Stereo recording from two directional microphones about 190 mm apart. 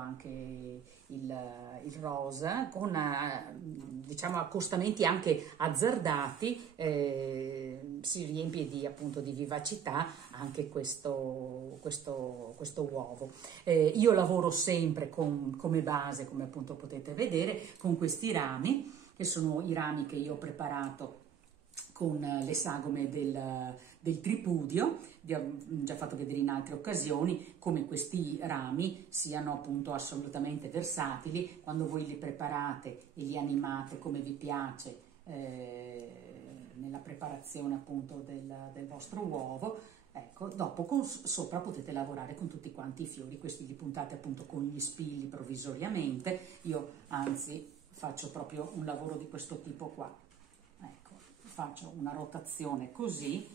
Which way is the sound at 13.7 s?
20° right (ahead or behind).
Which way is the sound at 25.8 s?
15° right (ahead or behind).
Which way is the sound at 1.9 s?
20° right (ahead or behind).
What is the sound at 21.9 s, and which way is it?
Speech, 15° right (ahead or behind).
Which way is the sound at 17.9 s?
20° right (ahead or behind).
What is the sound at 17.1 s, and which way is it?
A woman's voice, 20° right (ahead or behind).